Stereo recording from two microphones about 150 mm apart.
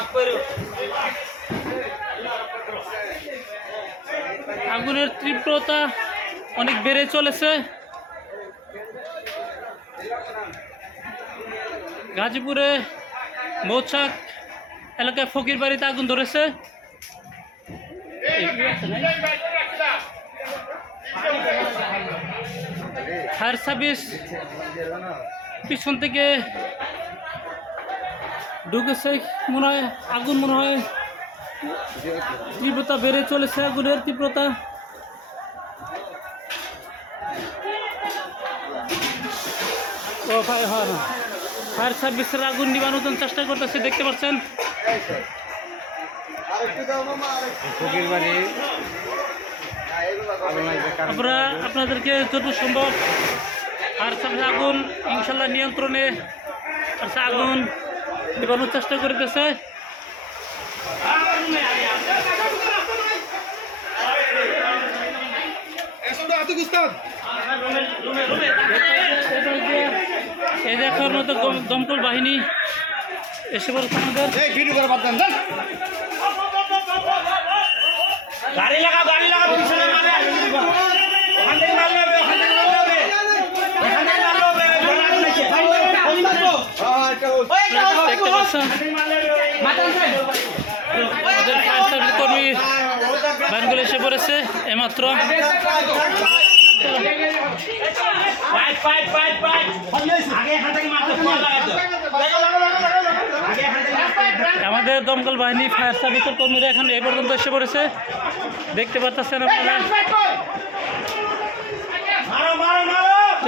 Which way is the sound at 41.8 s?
15° left (ahead or behind).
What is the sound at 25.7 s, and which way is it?
Speech, 5° right (ahead or behind).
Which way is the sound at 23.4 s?
Centre (ahead or behind).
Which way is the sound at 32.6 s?
20° left (ahead or behind).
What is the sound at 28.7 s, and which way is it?
A man's voice, 25° left (ahead or behind).